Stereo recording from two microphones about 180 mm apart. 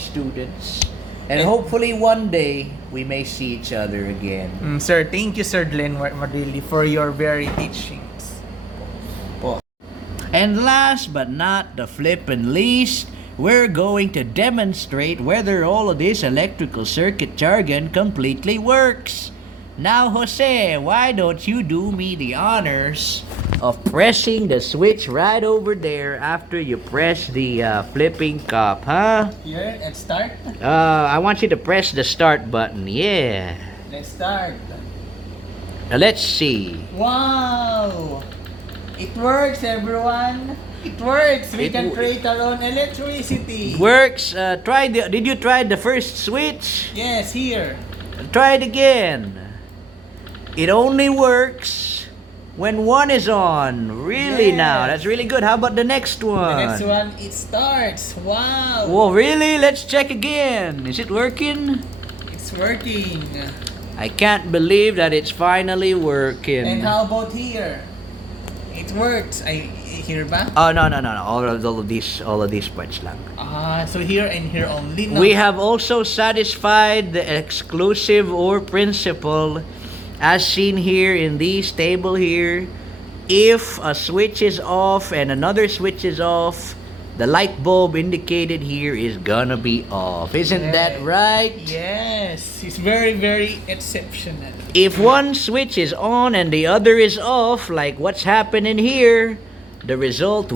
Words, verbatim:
students. And hopefully one day we may see each other again. Mm, sir, thank you, Sir Glenn Madrilli, for your very teachings. And last but not the flippin' least, we're going to demonstrate whether all of this electrical circuit jargon completely works. Now, Jose, why don't you do me the honors of pressing the switch right over there after you press the uh, flipping cup, huh? Here, let's start. Uh, I want you to press the start button, yeah. Let's start. Now, let's see. Wow! It works, everyone. It works. We it can create our own electricity. Works. Uh, try the. Did you try the first switch? Yes, here. Try it again. It only works when one is on. Really, yes. Now that's really good. How about the next one? The next one, it starts. Wow. Whoa, really? Let's check again. Is it working? It's working. I can't believe that it's finally working. And how about here? It works. I here ba? Oh no no no no. All of all of these all of these parts lang. Ah, so here and here only. No? We have also satisfied the exclusive or principle, as seen here in this table here. If a switch is off and another switch is off, the light bulb indicated here is gonna be off. Isn't yes. that right? Yes. It's very, very exceptional. If one switch is on and the other is off, like what's happening here, the result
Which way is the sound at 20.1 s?
45° right (ahead or behind).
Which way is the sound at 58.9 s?
5° right (ahead or behind).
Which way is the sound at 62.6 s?
65° left (ahead or behind).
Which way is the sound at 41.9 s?
25° left (ahead or behind).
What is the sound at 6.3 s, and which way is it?
Speech, 25° left (ahead or behind).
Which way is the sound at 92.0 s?
35° left (ahead or behind).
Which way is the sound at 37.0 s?
40° left (ahead or behind).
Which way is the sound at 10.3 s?
40° right (ahead or behind).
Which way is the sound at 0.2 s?
15° right (ahead or behind).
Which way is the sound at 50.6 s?
10° right (ahead or behind).